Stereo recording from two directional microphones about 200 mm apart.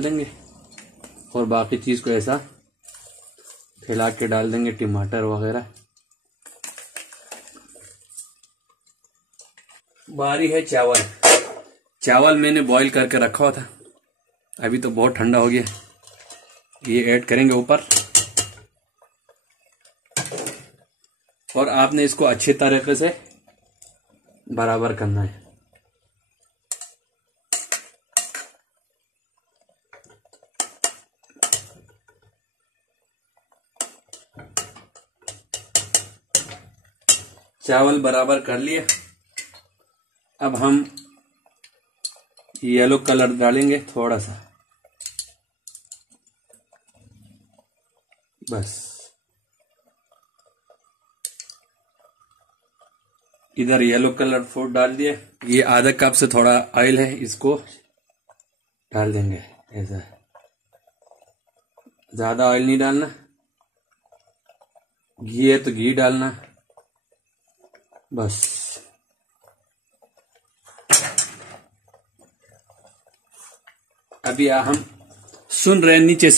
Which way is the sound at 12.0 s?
50° right (ahead or behind).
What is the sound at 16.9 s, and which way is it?
Speech, 45° right (ahead or behind).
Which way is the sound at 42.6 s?
30° right (ahead or behind).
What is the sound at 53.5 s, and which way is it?
Speech, 35° right (ahead or behind).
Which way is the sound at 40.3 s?
40° right (ahead or behind).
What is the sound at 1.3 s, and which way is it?
Speech, 25° right (ahead or behind).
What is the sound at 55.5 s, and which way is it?
Speech, 55° right (ahead or behind).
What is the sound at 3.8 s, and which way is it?
Speech, 20° right (ahead or behind).